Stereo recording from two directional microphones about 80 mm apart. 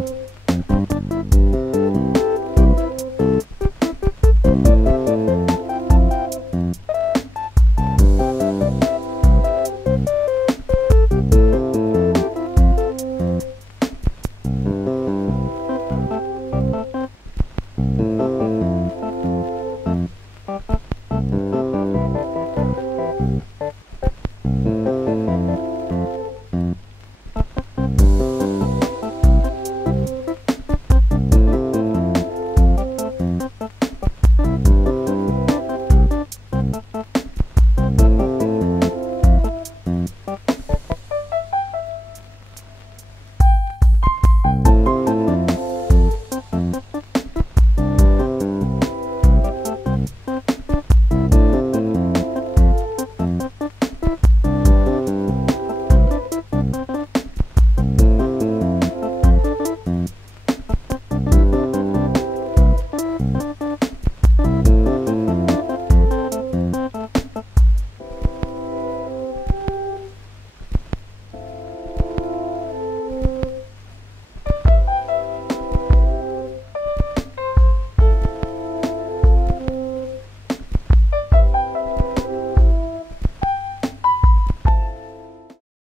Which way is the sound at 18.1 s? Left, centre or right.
Centre.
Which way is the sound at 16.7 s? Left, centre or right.
Centre.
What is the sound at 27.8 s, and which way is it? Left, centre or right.
Music, centre.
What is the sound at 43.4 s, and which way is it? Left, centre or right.
Music, centre.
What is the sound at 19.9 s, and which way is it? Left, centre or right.
Music, centre.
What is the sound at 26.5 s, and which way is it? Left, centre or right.
Music, centre.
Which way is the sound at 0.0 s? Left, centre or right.
Centre.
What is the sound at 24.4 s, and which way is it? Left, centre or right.
Music, centre.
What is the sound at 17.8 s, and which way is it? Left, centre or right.
Music, centre.